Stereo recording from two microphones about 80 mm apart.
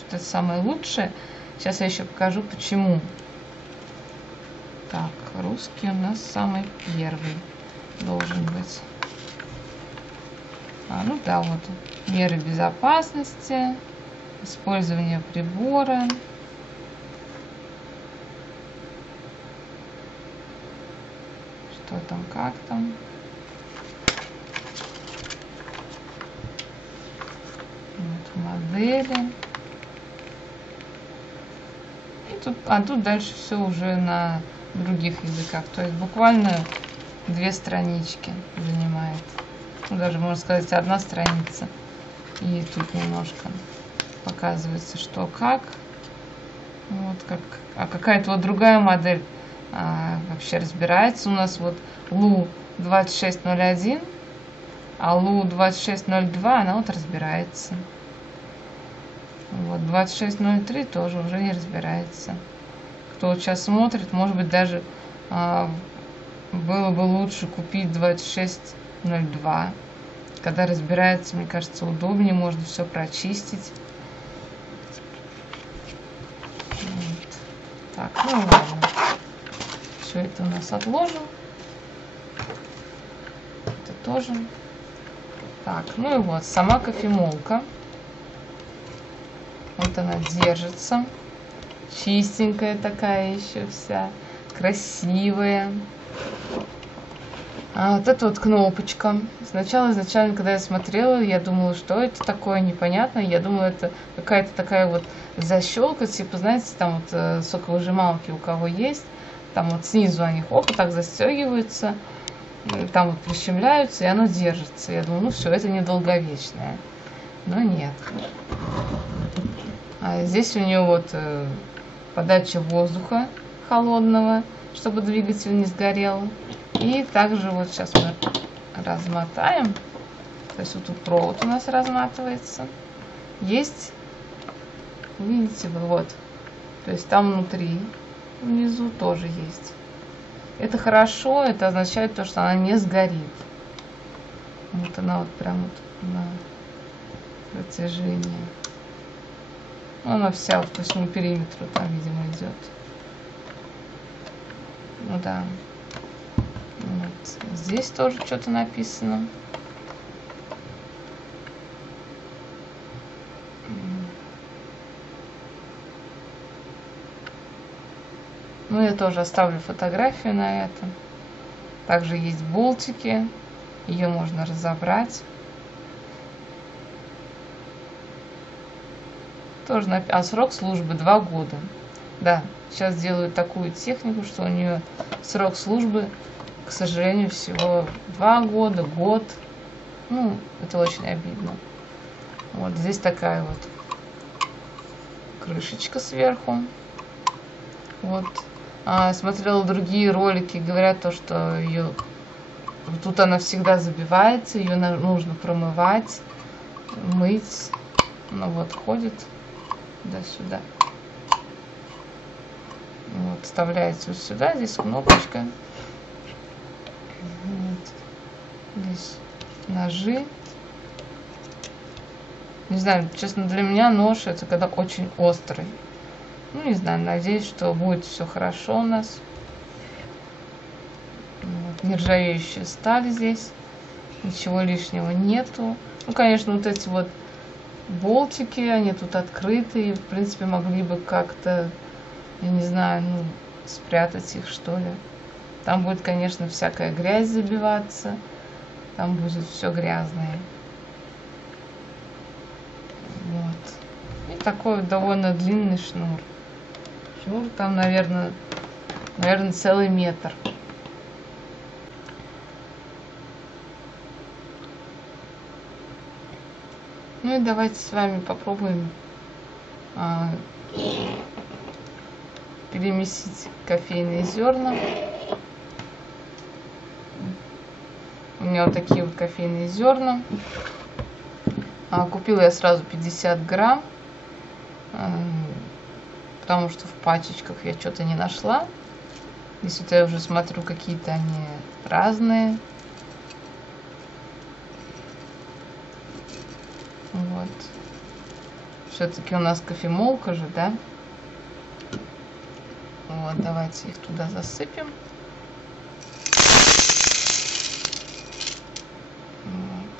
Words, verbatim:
Это самое лучшее. Сейчас я еще покажу, почему. Так, русский у нас самый первый должен быть. А, ну да, вот меры безопасности, использование прибора. Что там, как там. Вот модели. И тут, а тут дальше все уже на других языках. То есть буквально две странички занимает. Ну, даже можно сказать одна страница. И тут немножко показывается, что как. Вот как. А какая-то вот другая модель а, вообще разбирается. У нас вот Лу двадцать шесть ноль один, а Лу двадцать шесть ноль два она вот разбирается. Вот двадцать шесть ноль три тоже уже не разбирается. Кто вот сейчас смотрит, может быть, даже а, было бы лучше купить двадцать шесть ноль два. Когда разбирается, мне кажется, удобнее, можно все прочистить. Вот. Так, ну ладно. Все это у нас отложим. Это тоже. Так, ну и вот, сама кофемолка. Вот она держится. Чистенькая такая еще вся. Красивая. А вот эта вот кнопочка. Сначала, изначально, когда я смотрела, я думала, что это такое непонятное. Я думала, это какая-то такая вот защелка, типа, знаете, там вот э, соковыжималки у кого есть. Там вот снизу они хоп, так застегиваются. Там вот прищемляются, и оно держится. Я думаю, ну все, это недолговечное. Но нет. А здесь у нее вот э, подача воздуха холодного, чтобы двигатель не сгорел. И также вот сейчас мы размотаем. То есть вот тут провод у нас разматывается. Есть, видите, вот. То есть там внутри, внизу тоже есть. Это хорошо, это означает то, что она не сгорит. Вот она вот прям вот на протяжении. Она вся вот по всему периметру там, видимо, идет. Ну да. Вот. Здесь тоже что-то написано. Ну, я тоже оставлю фотографию на это. Также есть болтики. Ее можно разобрать. Тоже на... А срок службы два года. Да, сейчас делают такую технику, что у нее срок службы, к сожалению, всего два года, год. Ну, это очень обидно. Вот здесь такая вот крышечка сверху. Вот. А, смотрела другие ролики, говорят то, что ее тут она всегда забивается, ее нужно промывать, мыть. Ну вот, ходит туда-сюда. Вот, вставляется вот сюда, здесь кнопочка. Вот. Здесь ножи. Не знаю, честно, для меня нож это когда очень острый. Ну, не знаю, надеюсь, что будет все хорошо у нас. Вот, нержавеющая сталь здесь. Ничего лишнего нету. Ну, конечно, вот эти вот болтики, они тут открытые. В принципе, могли бы как-то, я не знаю, ну, спрятать их, что ли. Там будет, конечно, всякая грязь забиваться. Там будет все грязное. Вот. И такой довольно длинный шнур. Шнур там, наверное, наверное, целый метр. Ну и давайте с вами попробуем а, перемесить кофейные зерна. У меня вот такие вот кофейные зерна. А, купила я сразу пятьдесят грамм, а, потому что в пачечках я что-то не нашла. Здесь вот я уже смотрю, какие-то они разные. Вот. Все-таки у нас кофемолка же, да? Вот, давайте их туда засыпем.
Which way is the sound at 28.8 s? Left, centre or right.
Centre.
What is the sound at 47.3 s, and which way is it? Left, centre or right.
Speech, centre.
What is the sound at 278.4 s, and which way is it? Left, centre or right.
A woman's voice, centre.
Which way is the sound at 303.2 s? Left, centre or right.
Centre.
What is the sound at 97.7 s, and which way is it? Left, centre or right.
Speech, centre.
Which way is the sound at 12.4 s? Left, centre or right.
Centre.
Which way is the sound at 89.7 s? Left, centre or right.
Centre.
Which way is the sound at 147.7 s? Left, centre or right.
Centre.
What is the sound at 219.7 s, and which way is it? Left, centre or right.
A woman's voice, centre.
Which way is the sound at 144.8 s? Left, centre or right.
Centre.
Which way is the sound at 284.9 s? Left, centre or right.
Centre.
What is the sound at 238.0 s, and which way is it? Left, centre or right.
A woman's voice, centre.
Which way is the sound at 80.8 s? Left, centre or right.
Centre.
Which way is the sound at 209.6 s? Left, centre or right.
Centre.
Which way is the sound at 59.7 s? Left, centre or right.
Centre.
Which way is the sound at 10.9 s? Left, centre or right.
Centre.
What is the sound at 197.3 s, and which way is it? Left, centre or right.
Tick, centre.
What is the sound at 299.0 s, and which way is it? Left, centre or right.
A woman's voice, centre.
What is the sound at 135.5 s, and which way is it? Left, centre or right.
A woman's voice, centre.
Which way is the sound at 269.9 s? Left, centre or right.
Centre.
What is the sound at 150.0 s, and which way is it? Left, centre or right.
Speech, centre.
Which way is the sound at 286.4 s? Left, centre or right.
Centre.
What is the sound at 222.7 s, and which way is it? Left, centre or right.
A woman's voice, centre.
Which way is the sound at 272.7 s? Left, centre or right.
Centre.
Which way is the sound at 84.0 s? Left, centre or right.
Centre.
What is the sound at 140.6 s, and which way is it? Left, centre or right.
A woman's voice, centre.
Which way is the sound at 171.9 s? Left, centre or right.
Centre.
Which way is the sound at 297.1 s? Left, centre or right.
Centre.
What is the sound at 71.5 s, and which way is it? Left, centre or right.
A woman's voice, centre.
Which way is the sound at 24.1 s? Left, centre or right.
Centre.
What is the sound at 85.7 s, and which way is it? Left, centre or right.
A woman's voice, centre.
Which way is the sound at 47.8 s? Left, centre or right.
Centre.